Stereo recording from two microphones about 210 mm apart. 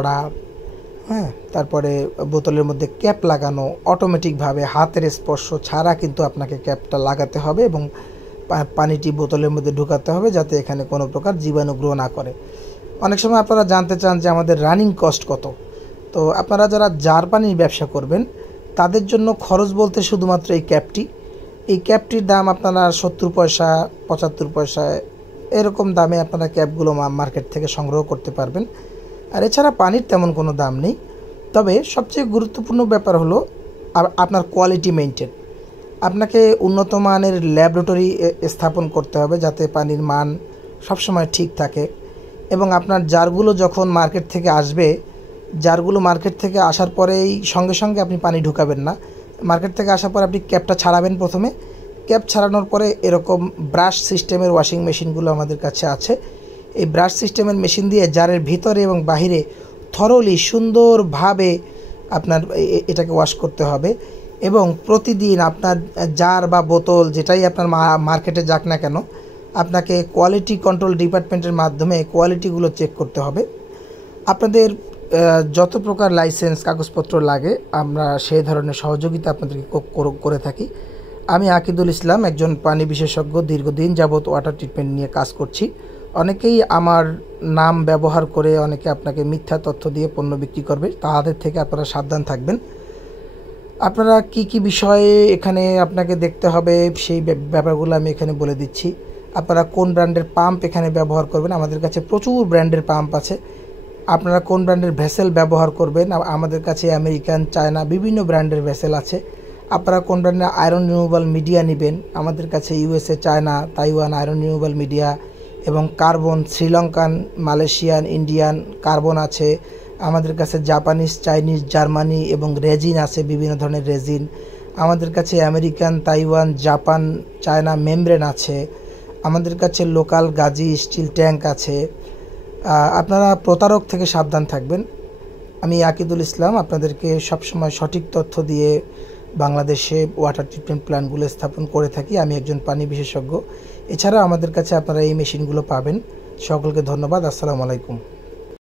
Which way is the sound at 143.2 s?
10° left (ahead or behind).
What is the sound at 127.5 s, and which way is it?
Speech, 10° left (ahead or behind).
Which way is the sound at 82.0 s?
10° left (ahead or behind).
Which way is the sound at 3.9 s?
Centre (ahead or behind).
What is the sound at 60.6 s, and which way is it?
A woman's voice, 10° left (ahead or behind).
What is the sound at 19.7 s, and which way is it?
Speech, 30° left (ahead or behind).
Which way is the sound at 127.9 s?
Centre (ahead or behind).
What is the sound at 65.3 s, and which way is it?
Speech, 15° left (ahead or behind).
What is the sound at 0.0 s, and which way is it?
Speech, 10° left (ahead or behind).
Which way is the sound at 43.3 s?
30° left (ahead or behind).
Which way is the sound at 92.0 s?
10° left (ahead or behind).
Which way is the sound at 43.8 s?
5° left (ahead or behind).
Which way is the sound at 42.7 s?
10° left (ahead or behind).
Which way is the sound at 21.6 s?
10° left (ahead or behind).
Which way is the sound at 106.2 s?
10° left (ahead or behind).